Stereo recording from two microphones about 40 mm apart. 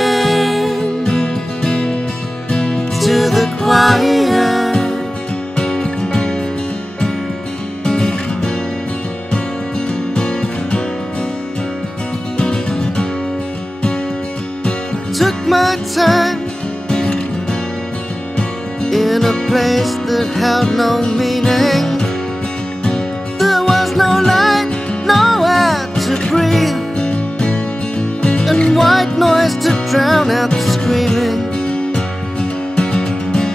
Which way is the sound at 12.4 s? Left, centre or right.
Left.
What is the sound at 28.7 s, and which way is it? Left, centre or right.
Music, centre.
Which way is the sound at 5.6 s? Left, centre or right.
Centre.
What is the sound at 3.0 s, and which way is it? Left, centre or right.
Music, centre.